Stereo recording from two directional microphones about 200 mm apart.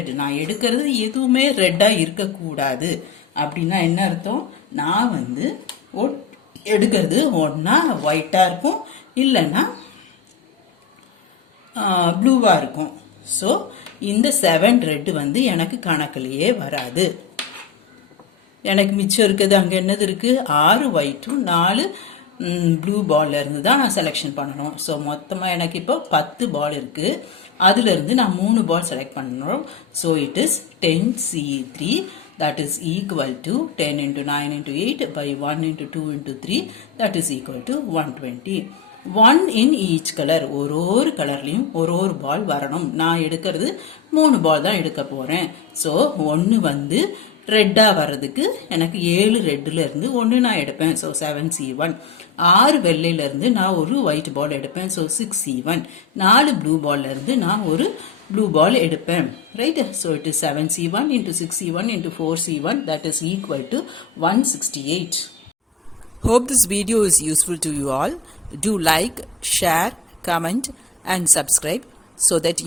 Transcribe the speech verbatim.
நான் எடுக்கிறது எதுவுமே ரெட்டா இருக்கக்கூடாது அப்படின்னா என்ன அர்த்தம்? நான் வந்து எடுக்கிறது ஒன்னா ஒயிட்டா இருக்கும், இல்லைன்னா ப்ளூவா இருக்கும். ஸோ இந்த செவன் ரெட் வந்து எனக்கு கணக்கிலேயே வராது. எனக்கு மிச்சம் இருக்குது அங்கே என்னது இருக்கு? ஆறு ஒயிட்டும் நாலு ப்ளூ பால்ல இருந்து தான் நான் செலெக்ஷன் பண்ணணும். ஸோ மொத்தமாக எனக்கு இப்போ பத்து பால் இருக்கு. அதுல இருந்து நான் மூணு பால் செலக்ட் பண்ணணும். So it is ten C three that is equal to ten into nine into eight by one into two into three that is equal to one twenty. one in each color. ஒரு ஒரு கலர்லையும் ஒரு ஒரு பால் வரணும். நான் எடுக்கிறது மூணு பால் தான் எடுக்க போறேன். ஸோ ஒன்று வந்து ரெட்டா வர்றதுக்கு எனக்கு ஏழு ரெட்ல இருந்து ஒன்று நான் எடுப்பேன். So seven C one. ஆறு வெள்ளையில இருந்து நான் ஒரு ஒயிட் பால் எடுப்பேன். So six C one. நாலு ப்ளூ பால்ல இருந்து நான் ஒரு blue ball எடுப்பேன். Right? So it is seven C one into six C one into four C one that is equal to one sixty-eight. Hope this video is useful to you all. Do like, share, comment and subscribe so that you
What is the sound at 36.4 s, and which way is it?
Speech, 30° left (ahead or behind).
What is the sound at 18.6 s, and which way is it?
Speech, 35° left (ahead or behind).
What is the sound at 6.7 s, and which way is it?
A woman's voice, 35° left (ahead or behind).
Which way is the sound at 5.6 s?
30° left (ahead or behind).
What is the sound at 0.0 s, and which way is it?
A woman's voice, 40° left (ahead or behind).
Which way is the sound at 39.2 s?
30° left (ahead or behind).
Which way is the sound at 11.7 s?
40° left (ahead or behind).